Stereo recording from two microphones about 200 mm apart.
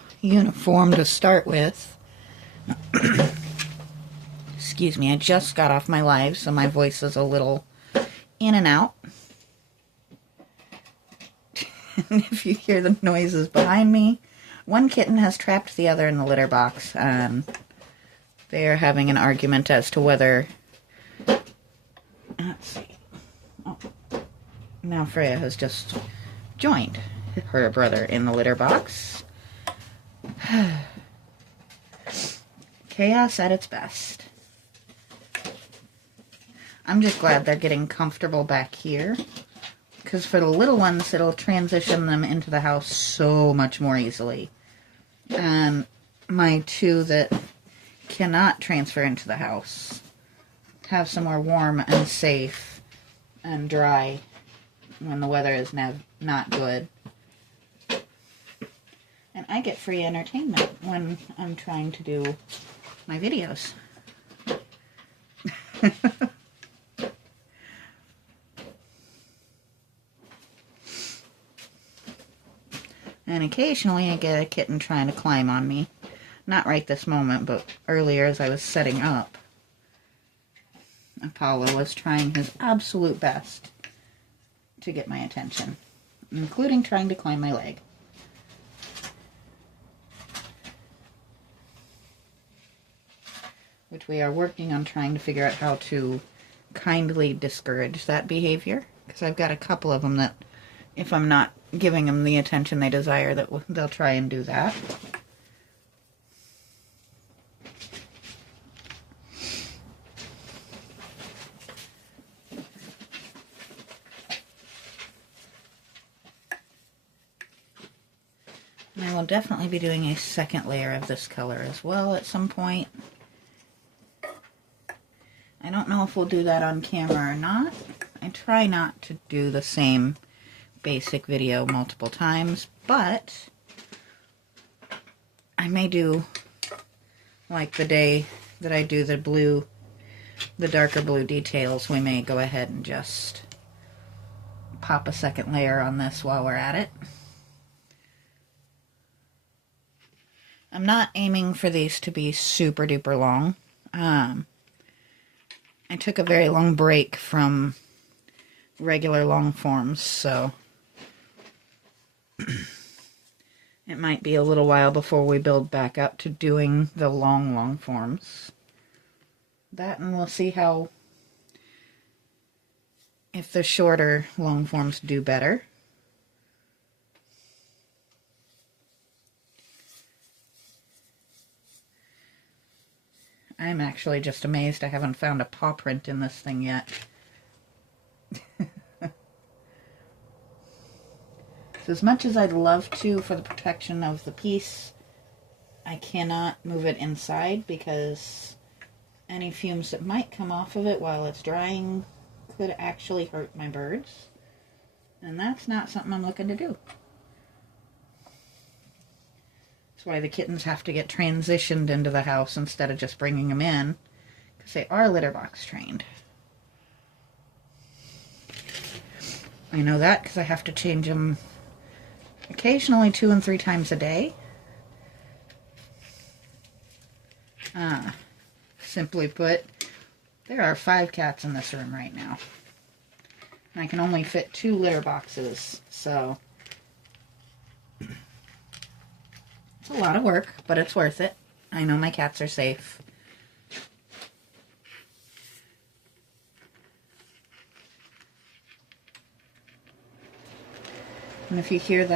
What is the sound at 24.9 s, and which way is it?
Speech, 50° right (ahead or behind).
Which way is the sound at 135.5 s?
45° right (ahead or behind).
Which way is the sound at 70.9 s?
55° right (ahead or behind).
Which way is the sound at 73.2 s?
50° right (ahead or behind).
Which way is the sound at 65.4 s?
55° right (ahead or behind).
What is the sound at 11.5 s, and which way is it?
Speech, 55° right (ahead or behind).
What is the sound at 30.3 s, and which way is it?
Gasp, 55° right (ahead or behind).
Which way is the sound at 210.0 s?
55° right (ahead or behind).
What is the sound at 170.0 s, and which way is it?
Speech, 60° right (ahead or behind).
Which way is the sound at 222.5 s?
55° right (ahead or behind).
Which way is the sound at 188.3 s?
55° right (ahead or behind).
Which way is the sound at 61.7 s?
55° right (ahead or behind).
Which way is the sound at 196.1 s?
50° right (ahead or behind).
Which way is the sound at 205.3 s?
55° right (ahead or behind).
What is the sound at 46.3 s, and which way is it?
Speech, 50° right (ahead or behind).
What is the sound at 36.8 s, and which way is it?
Speech, 55° right (ahead or behind).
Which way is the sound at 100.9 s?
60° right (ahead or behind).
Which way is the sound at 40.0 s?
55° right (ahead or behind).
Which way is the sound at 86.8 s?
55° right (ahead or behind).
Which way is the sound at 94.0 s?
55° right (ahead or behind).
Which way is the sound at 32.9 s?
55° right (ahead or behind).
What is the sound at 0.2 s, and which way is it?
Speech, 35° right (ahead or behind).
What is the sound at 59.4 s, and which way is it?
A woman's voice, 50° right (ahead or behind).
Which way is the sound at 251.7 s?
55° right (ahead or behind).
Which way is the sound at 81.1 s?
50° right (ahead or behind).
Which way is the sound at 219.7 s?
50° right (ahead or behind).